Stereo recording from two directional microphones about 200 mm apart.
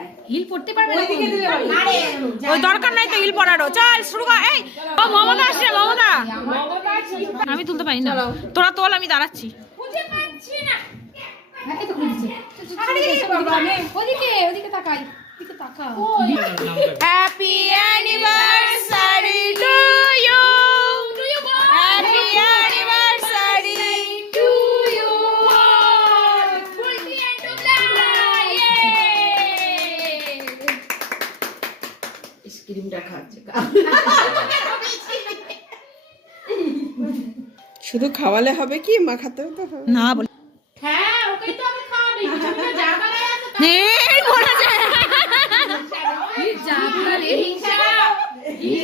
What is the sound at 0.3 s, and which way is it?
Speech, 25° left (ahead or behind).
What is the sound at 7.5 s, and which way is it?
A woman's voice, 5° left (ahead or behind).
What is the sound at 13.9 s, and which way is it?
Speech, 25° left (ahead or behind).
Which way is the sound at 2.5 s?
5° right (ahead or behind).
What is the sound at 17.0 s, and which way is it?
Child singing, 15° right (ahead or behind).